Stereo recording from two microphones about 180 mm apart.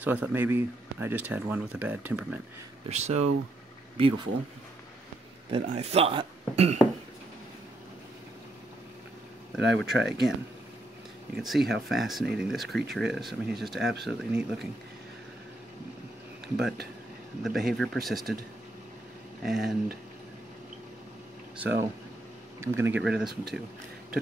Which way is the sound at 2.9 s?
40° right (ahead or behind).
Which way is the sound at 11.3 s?
Centre (ahead or behind).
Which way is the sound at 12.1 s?
5° right (ahead or behind).